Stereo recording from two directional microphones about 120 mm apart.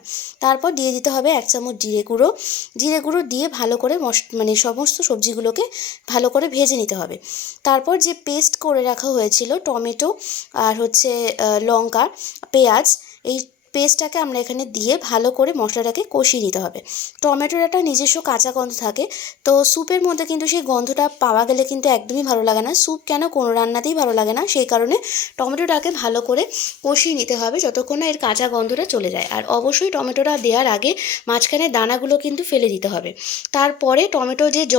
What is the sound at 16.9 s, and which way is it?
A woman's voice, 20° left (ahead or behind).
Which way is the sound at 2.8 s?
25° left (ahead or behind).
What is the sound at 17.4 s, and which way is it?
Speech, 25° left (ahead or behind).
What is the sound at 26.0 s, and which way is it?
Speech, 25° left (ahead or behind).